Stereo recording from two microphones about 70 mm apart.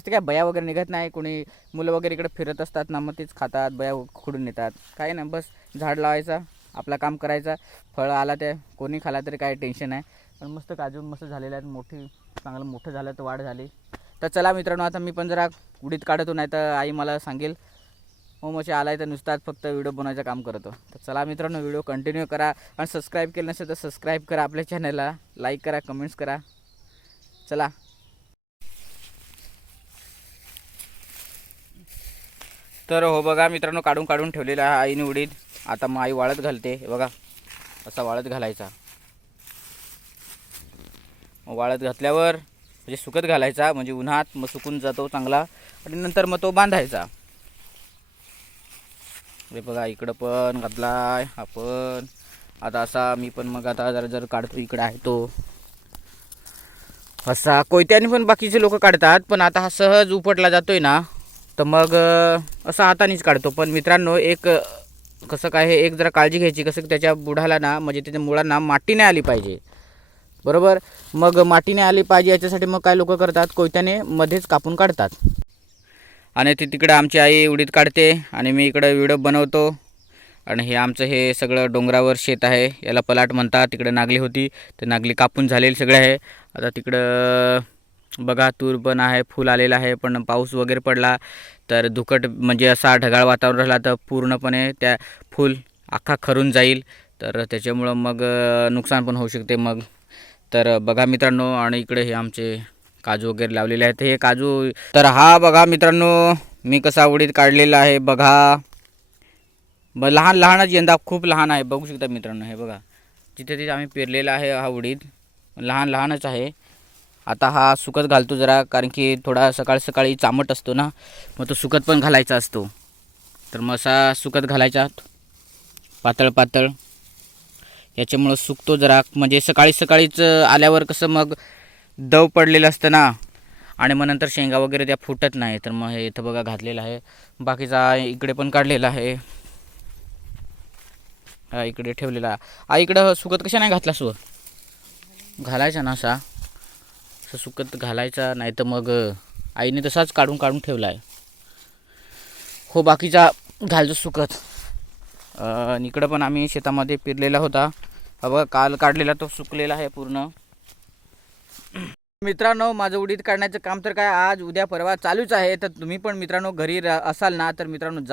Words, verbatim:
काय बया वगैरे निघत नाही, कोणी मुलं वगैरे इकडे फिरत असतात ना, मग तेच खातात, बया खुडून येतात. काय ना, बस झाड लावायचा, आपला काम करायचा. फळं आला ते कोणी खाला तरी काय टेन्शन नाही. पण मस्त काजू मस्त झालेले आहेत, मोठी चांगलं मोठं झालं तर वाढ झाली. तर चला मित्रांनो, आता मी पण जरा उडीद काढतो, नाही तर आई मला सांगेल मोमोचे आलाय तर नुसताच फक्त व्हिडिओ बनवायचं काम करतो. तर चला मित्रांनो, व्हिडिओ कंटिन्यू करा आणि सबस्क्राईब केलं नसेल तर सबस्क्राईब करा आपल्या चॅनलला, लाईक करा, कमेंट्स करा. चला तर हो बघा मित्रांनो, काढून काढून ठेवलेला आहे आईने उडीद. आता मग आई वाळत घालते. बघा असा वाळत घालायचा, वाळत घातल्यावर म्हणजे सुकत घालायचा, म्हणजे उन्हात मग सुकून जातो चांगला, आणि नंतर मग तो बांधायचा. हे बघा इकडं पण घातलाय आपण. आता असा मी पण मग आता जरा जर काढतो, इकडं आहे तो असा. कोयत्याने पण बाकीचे लोक काढतात, पण आता हा सहज उपटला जातोय ना, तर मग असं हातानेच काढतो. पण मित्रांनो, एक कसं काय हे एक जरा काळजी घ्यायची, कसं त्याच्या बुडाला ना, म्हणजे त्याच्या मुळांना माती नाही आली पाहिजे, बरोबर. मग माती नाही आली पाहिजे याच्यासाठी मग काय लोक करतात, कोयत्याने मध्येच कापून काढतात. आणि ती तिकडं आमची आई उडीद काढते आणि मी इकडं व्हिडिओ बनवतो. आणि हे आमचं हे सगळं डोंगरावर शेत आहे, याला पलाट म्हणतात. तिकडं नागली होती, ते नागली कापून झालेली सगळं आहे. आता तिकडं बघा तूर पण आहे, फूल आलेलं आहे, पण पाऊस वगैरे पडला तर धुकट म्हणजे असा ढगाळ वातावरण राहिला तर पूर्णपणे त्या फूल अख्खा खरून जाईल, तर त्याच्यामुळं मग नुकसान पण होऊ शकते. मग तर बघा मित्रांनो, आणि इकडे हे आमचे काजू वगैरे लावलेले आहेत, हे काजू. तर हा बघा मित्रांनो, मी कसा उडीद काढलेला आहे बघा. ब लहान लहानच यंदा खूप लहान आहे, बघू शकता मित्रांनो. हे बघा जिथे तिथे आम्ही पेरलेला आहे हा उडीद, लहान लहानच आहे. आता हा सुकत घालतो जरा, कारण की थोडा सकाळ सकाळी चामट असतो ना, मग तो सुकत पण घालायचा असतो. तर मग असा सुकत घालायचा पातळ पातळ, याच्यामुळं सुकतो जरा. म्हणजे सकाळी सकाळीच आल्यावर कसं मग दव पडलेलं असतं ना, आणि मग नंतर शेंगा वगैरे त्या फुटत नाही. तर मग हे इथं बघा घातलेलं आहे. बाकीचा इकडे पण काढलेला आहे, हा इकडे ठेवलेला. आ इकडं सुकत कशा नाही घातला, सु घालायचा ना असा, असं सुकत घालायचा, नाही तर मग आईने तसाच काढून काढून ठेवला आहे. हो बाकीचा घालतो सुकत. इकडं पण आम्ही शेतामध्ये पेरलेला होता, हा बघा काल काढलेला तो सुकलेला आहे पूर्ण. मित्रांनो, माझं उडीद काढण्याचं काम तर काय आज उद्या परवा चालूच आहे. तर तुम्ही पण मित्रांनो घरी असाल ना, तर मित्रांनो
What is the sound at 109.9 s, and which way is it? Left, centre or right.
A man's voice, right.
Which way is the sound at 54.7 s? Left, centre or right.
Right.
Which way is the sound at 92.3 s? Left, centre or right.
Right.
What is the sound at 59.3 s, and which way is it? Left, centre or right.
Speech, centre.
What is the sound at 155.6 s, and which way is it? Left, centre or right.
Speech, centre.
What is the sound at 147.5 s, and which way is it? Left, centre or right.
Speech, centre.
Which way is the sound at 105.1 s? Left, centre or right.
Right.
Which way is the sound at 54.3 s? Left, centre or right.
Right.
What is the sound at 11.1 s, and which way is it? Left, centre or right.
Speech, centre.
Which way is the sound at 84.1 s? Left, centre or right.
Right.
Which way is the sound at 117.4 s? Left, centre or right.
Right.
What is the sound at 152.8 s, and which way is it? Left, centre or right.
Speech, right.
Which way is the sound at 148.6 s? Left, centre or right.
Right.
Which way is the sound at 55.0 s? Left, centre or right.
Right.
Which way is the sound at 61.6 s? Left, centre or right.
Right.